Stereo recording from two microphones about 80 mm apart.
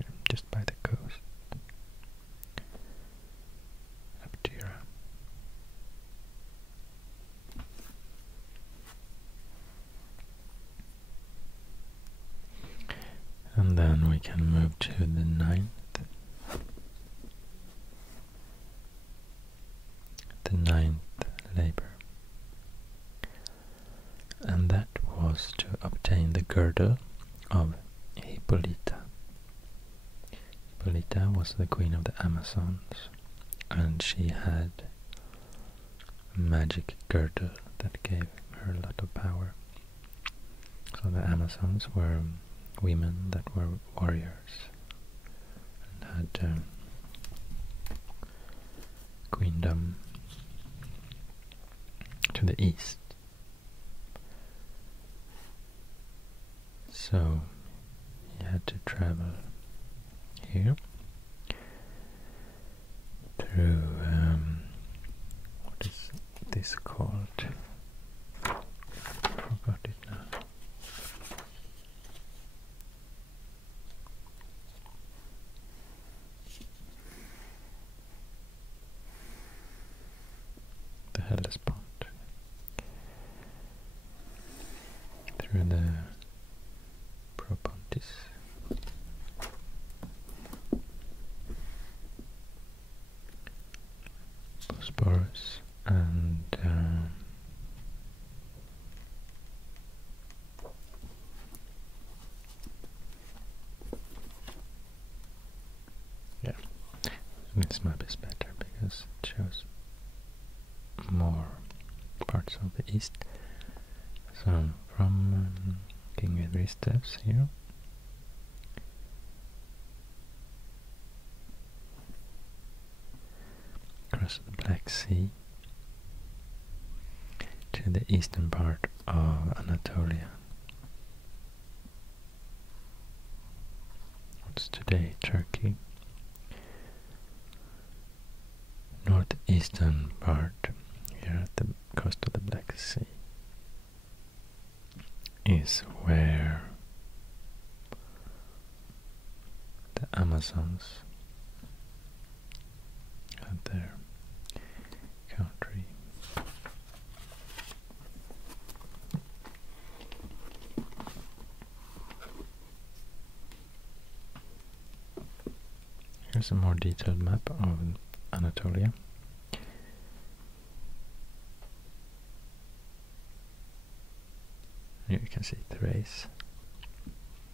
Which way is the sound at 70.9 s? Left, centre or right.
Left.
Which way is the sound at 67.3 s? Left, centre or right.
Centre.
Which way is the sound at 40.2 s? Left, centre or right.
Centre.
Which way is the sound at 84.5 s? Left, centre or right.
Centre.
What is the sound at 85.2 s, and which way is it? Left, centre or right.
Whispering, centre.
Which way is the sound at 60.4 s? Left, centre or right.
Centre.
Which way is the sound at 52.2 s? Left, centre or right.
Centre.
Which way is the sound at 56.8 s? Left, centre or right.
Centre.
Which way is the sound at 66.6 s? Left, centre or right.
Left.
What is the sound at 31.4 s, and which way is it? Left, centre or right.
Speech, centre.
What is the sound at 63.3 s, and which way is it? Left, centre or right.
Whispering, left.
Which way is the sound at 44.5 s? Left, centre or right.
Centre.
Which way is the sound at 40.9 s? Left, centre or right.
Centre.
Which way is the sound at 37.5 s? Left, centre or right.
Centre.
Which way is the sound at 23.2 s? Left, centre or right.
Centre.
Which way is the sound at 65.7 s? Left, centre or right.
Left.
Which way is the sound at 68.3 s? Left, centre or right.
Left.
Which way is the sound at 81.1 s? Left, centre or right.
Centre.